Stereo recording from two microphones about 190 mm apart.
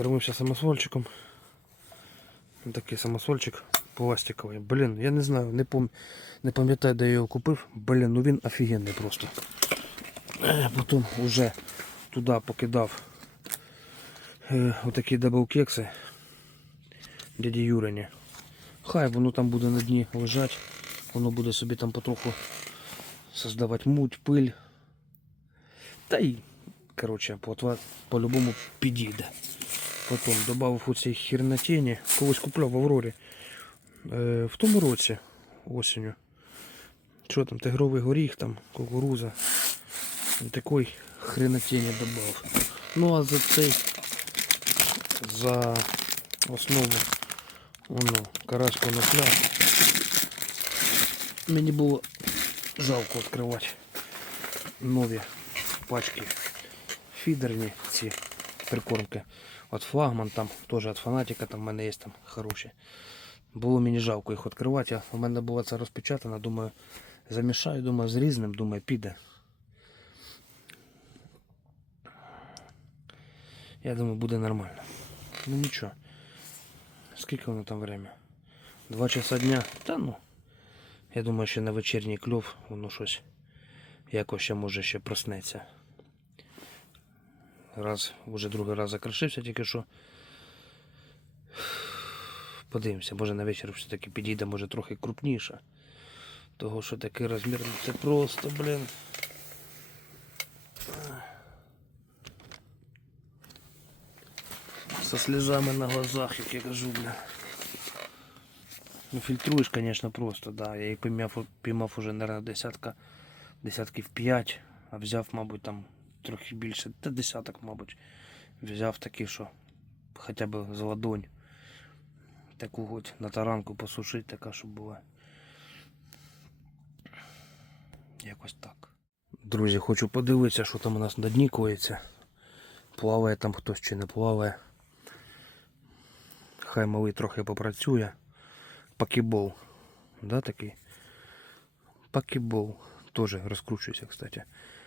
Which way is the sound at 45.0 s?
15° left (ahead or behind).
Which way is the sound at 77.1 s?
5° left (ahead or behind).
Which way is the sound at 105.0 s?
15° left (ahead or behind).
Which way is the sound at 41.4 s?
25° left (ahead or behind).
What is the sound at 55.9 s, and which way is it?
Speech, 10° left (ahead or behind).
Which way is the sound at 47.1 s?
10° left (ahead or behind).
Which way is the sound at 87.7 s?
Centre (ahead or behind).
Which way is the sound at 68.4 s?
5° left (ahead or behind).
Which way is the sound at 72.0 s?
10° right (ahead or behind).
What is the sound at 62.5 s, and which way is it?
Speech, centre (ahead or behind).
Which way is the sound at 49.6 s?
75° left (ahead or behind).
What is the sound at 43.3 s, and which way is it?
Speech, 65° left (ahead or behind).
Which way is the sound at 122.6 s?
Centre (ahead or behind).